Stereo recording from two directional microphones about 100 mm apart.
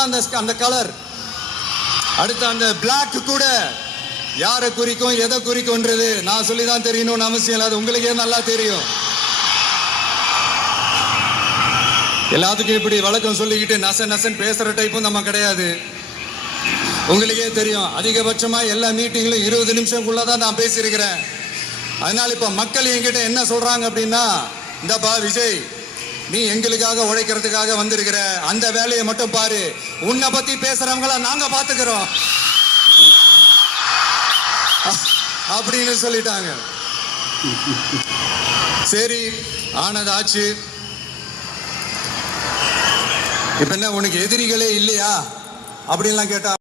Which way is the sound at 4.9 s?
45° right (ahead or behind).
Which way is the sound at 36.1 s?
10° right (ahead or behind).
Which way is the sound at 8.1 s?
5° left (ahead or behind).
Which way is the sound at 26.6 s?
50° right (ahead or behind).